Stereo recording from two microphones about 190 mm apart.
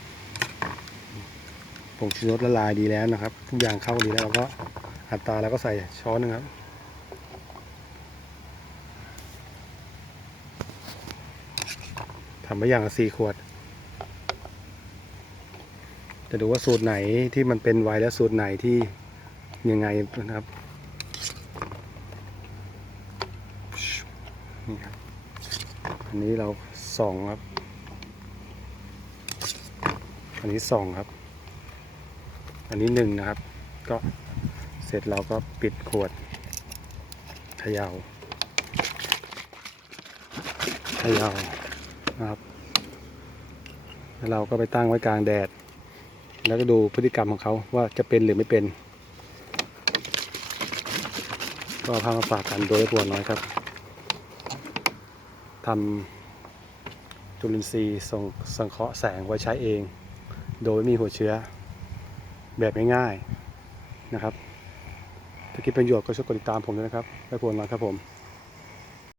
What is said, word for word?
ผงชูรสละลายดีแล้วนะครับทุกอย่างเข้าดีแล้วเราก็อัตราแล้วก็ใส่ช้อนนึงครับทำไปอย่างละสี่ขวดจะดูว่าสูตรไหนที่มันเป็นไวและสูตรไหนที่ยังไงนะครับนี่ครับอันนี้เราสองครับอันนี้สองครับอันนี้หนึ่งนะครับก็เสร็จเราก็ปิดขวดเขย่าเขย่านะครับแล้วเราก็ไปตั้งไว้กลางแดดแล้วก็ดูพฤติกรรมของเขาว่าจะเป็นหรือไม่เป็นก็พามาฝากกันโดยตัวน้อยครับทำจุลินทรีย์ส่งสังเคราะห์แสงไว้ใช้เองโดยไม่มีหัวเชื้อแบบง่ายๆนะครับถ้าคิดประโยชน์ก็ช่วยกดติดตามผมด้วยนะครับได้ผลน้อยครับผม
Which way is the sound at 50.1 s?
25° right (ahead or behind).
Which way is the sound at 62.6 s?
10° right (ahead or behind).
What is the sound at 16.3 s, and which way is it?
Speech, 5° right (ahead or behind).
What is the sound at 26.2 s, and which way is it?
Speech, 10° right (ahead or behind).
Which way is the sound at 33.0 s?
Centre (ahead or behind).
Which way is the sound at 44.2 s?
5° right (ahead or behind).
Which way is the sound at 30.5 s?
10° right (ahead or behind).